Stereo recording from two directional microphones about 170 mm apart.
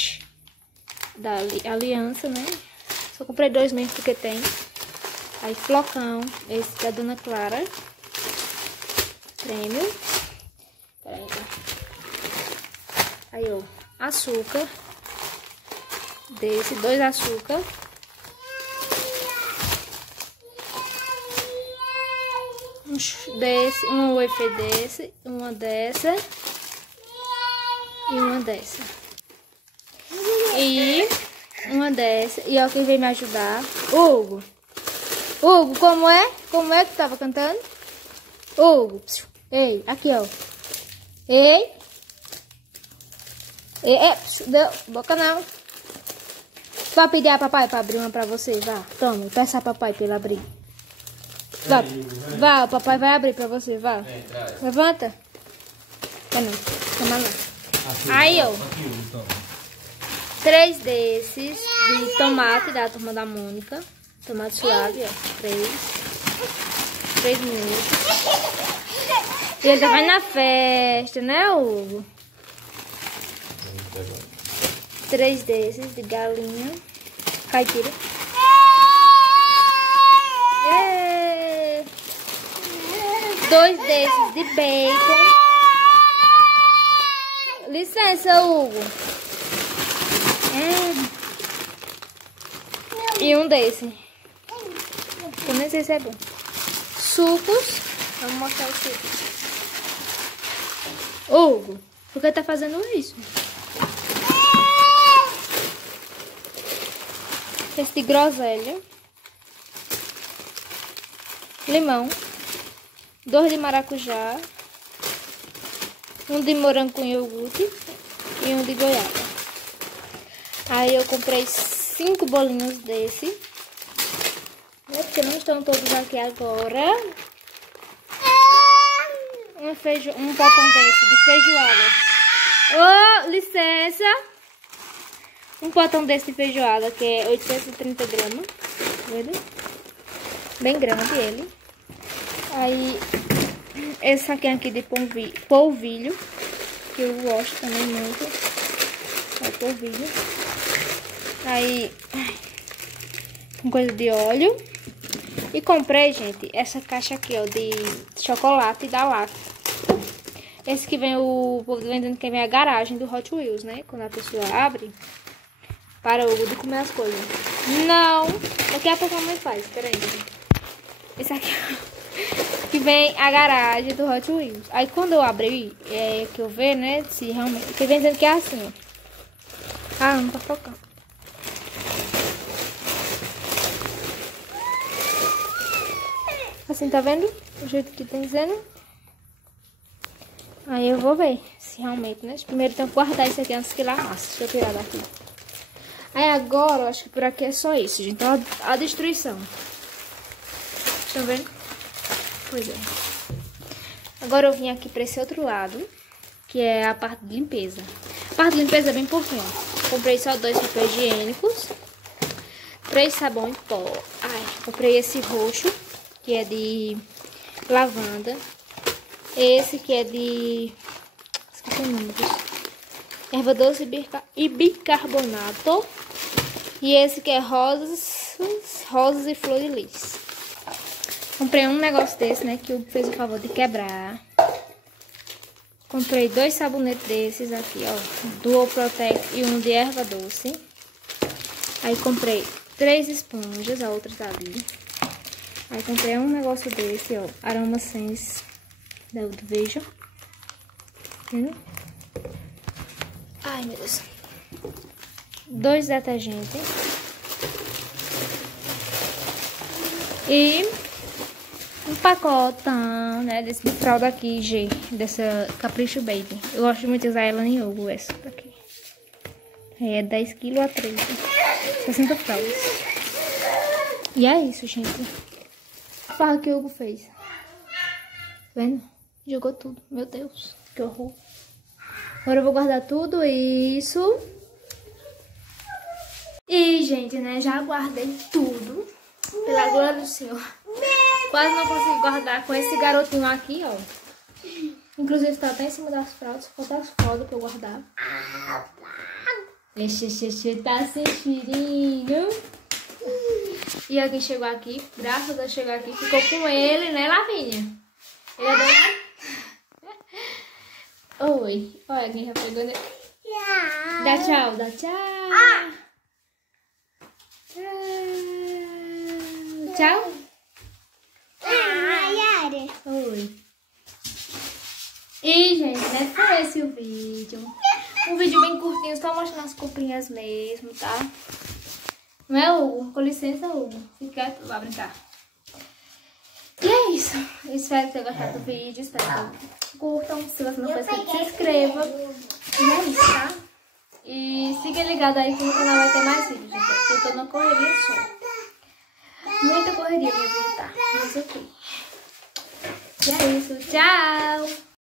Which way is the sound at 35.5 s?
15° right (ahead or behind).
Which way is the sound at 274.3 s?
15° right (ahead or behind).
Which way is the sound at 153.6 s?
5° left (ahead or behind).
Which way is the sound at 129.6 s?
5° left (ahead or behind).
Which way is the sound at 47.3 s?
20° right (ahead or behind).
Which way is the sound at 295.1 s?
50° right (ahead or behind).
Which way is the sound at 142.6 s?
20° left (ahead or behind).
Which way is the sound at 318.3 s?
40° right (ahead or behind).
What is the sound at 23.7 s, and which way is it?
Speech, centre (ahead or behind).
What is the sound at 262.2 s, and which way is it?
Speech, 10° right (ahead or behind).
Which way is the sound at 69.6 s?
10° right (ahead or behind).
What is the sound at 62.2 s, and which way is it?
A woman's voice, 5° right (ahead or behind).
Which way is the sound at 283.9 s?
10° right (ahead or behind).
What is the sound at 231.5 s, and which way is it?
Speech, centre (ahead or behind).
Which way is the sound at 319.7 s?
50° right (ahead or behind).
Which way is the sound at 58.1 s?
5° right (ahead or behind).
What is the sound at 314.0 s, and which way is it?
A child's voice, 40° right (ahead or behind).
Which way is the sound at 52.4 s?
25° right (ahead or behind).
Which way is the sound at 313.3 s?
10° left (ahead or behind).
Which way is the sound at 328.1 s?
Centre (ahead or behind).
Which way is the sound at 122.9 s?
5° right (ahead or behind).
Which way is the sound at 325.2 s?
5° left (ahead or behind).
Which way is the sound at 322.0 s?
45° right (ahead or behind).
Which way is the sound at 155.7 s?
10° left (ahead or behind).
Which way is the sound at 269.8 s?
5° left (ahead or behind).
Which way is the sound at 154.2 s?
20° left (ahead or behind).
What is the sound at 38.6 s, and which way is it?
A woman's voice, 15° right (ahead or behind).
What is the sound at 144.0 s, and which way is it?
Speech, 5° left (ahead or behind).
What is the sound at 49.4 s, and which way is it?
A woman's voice, 20° right (ahead or behind).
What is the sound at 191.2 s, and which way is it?
Speech, 10° right (ahead or behind).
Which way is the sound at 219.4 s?
Centre (ahead or behind).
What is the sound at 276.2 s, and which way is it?
A woman's voice, 20° right (ahead or behind).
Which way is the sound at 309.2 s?
5° left (ahead or behind).